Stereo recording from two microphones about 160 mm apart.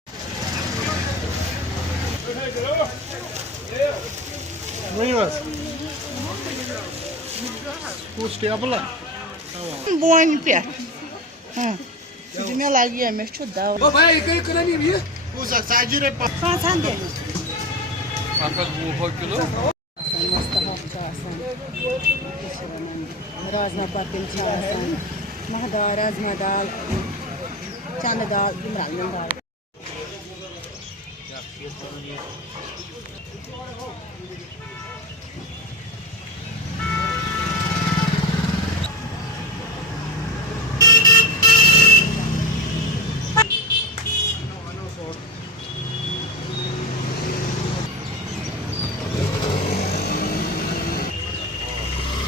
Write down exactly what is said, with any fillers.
রুই মাছ পুষ্টি আপলা bom pé hum de minha laguinha me estudar ô vai que que nem vi usa sai dire pa sande fakat bu kilo razma patin chasan mahda razma dal chana dal imran dal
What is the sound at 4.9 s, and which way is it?
Speech, 40° right (ahead or behind).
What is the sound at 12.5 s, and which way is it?
Speech, 60° right (ahead or behind).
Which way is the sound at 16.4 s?
35° right (ahead or behind).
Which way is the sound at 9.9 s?
55° right (ahead or behind).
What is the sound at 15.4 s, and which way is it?
Speech, 60° right (ahead or behind).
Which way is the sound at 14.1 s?
80° left.